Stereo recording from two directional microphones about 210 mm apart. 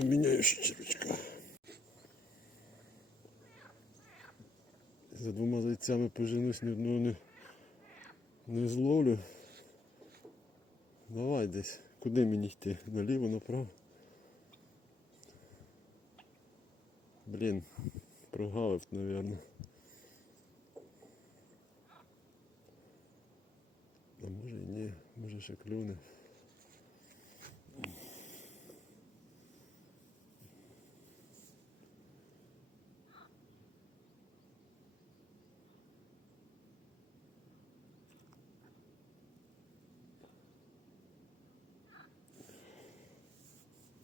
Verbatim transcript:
Міняєш червячка. За двома зайцями поженусь, ні одного не, не зловлю. Давай десь. Куди мені йти? Наліво, направо? Блін, прогавив, мабуть. А може і ні, може ще клюне.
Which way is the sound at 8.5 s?
35° left (ahead or behind).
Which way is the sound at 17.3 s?
40° left (ahead or behind).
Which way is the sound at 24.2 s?
40° left (ahead or behind).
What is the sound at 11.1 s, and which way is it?
Speech, 40° left (ahead or behind).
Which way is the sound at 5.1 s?
40° left (ahead or behind).